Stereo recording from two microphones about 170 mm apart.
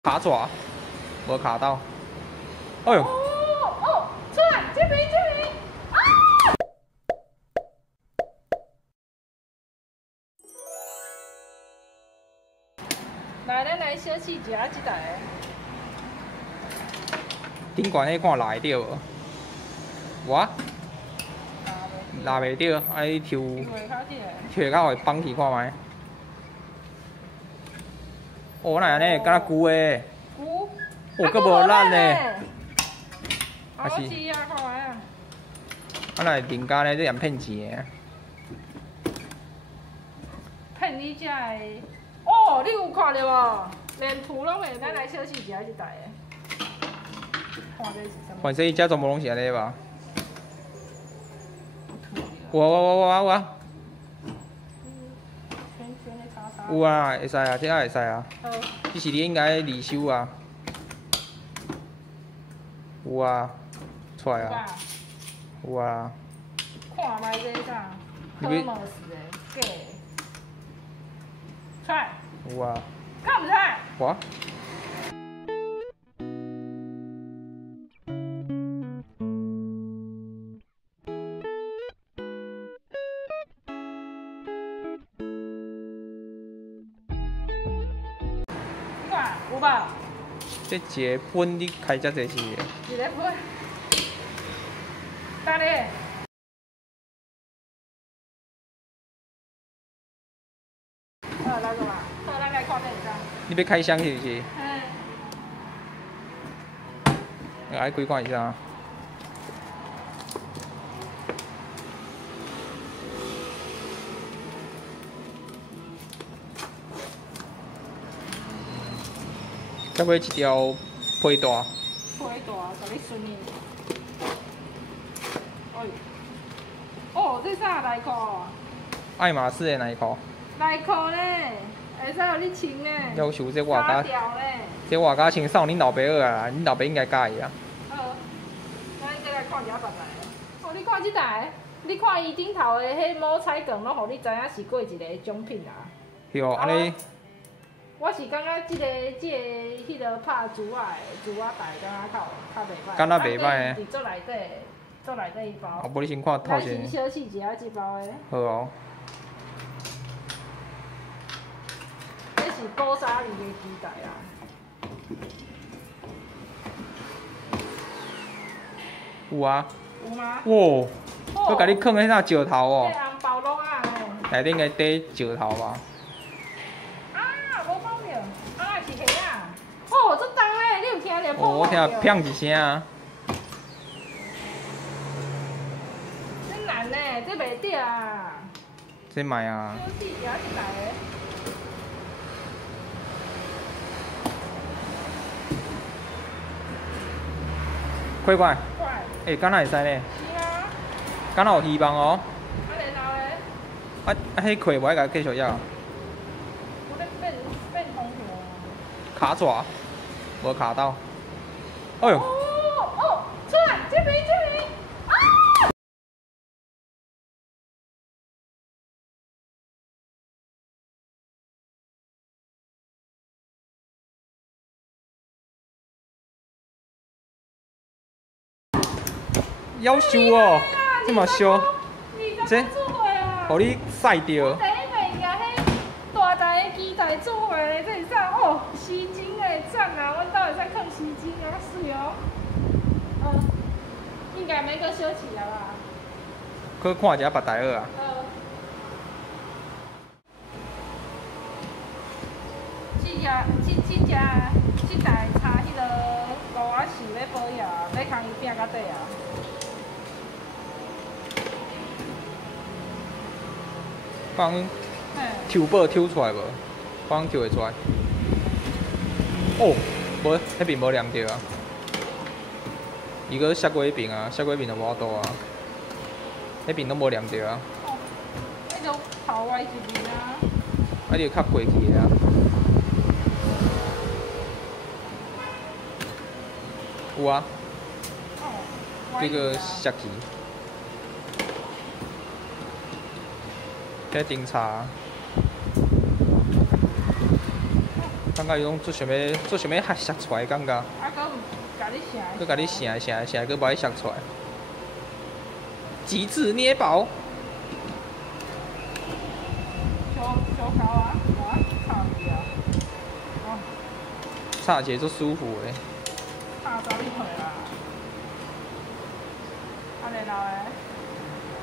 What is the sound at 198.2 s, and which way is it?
A man's voice, 10° right (ahead or behind).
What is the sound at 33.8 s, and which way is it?
A man's voice, 10° left (ahead or behind).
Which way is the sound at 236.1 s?
15° left (ahead or behind).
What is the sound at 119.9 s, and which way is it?
Speech, centre (ahead or behind).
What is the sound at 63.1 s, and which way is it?
Speech, centre (ahead or behind).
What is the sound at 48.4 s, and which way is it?
Speech, centre (ahead or behind).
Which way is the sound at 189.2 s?
5° right (ahead or behind).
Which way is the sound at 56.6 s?
5° left (ahead or behind).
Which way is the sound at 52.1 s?
Centre (ahead or behind).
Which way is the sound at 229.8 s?
Centre (ahead or behind).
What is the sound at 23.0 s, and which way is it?
Speech, centre (ahead or behind).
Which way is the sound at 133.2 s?
Centre (ahead or behind).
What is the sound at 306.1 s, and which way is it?
Speech, 5° left (ahead or behind).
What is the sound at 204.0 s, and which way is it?
A man's voice, centre (ahead or behind).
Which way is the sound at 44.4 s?
30° right (ahead or behind).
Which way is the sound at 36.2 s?
5° left (ahead or behind).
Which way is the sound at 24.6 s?
Centre (ahead or behind).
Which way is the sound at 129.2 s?
5° left (ahead or behind).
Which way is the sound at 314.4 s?
5° left (ahead or behind).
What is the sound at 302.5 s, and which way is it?
Speech, 5° left (ahead or behind).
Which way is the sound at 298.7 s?
5° left (ahead or behind).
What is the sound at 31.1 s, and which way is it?
A man's voice, 10° left (ahead or behind).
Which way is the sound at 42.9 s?
25° right (ahead or behind).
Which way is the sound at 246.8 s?
Centre (ahead or behind).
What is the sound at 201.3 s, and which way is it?
A man's voice, 5° right (ahead or behind).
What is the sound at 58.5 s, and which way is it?
Speech, 5° right (ahead or behind).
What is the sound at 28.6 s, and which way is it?
A man's voice, 10° left (ahead or behind).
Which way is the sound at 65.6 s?
Centre (ahead or behind).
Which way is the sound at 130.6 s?
10° right (ahead or behind).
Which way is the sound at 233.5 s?
Centre (ahead or behind).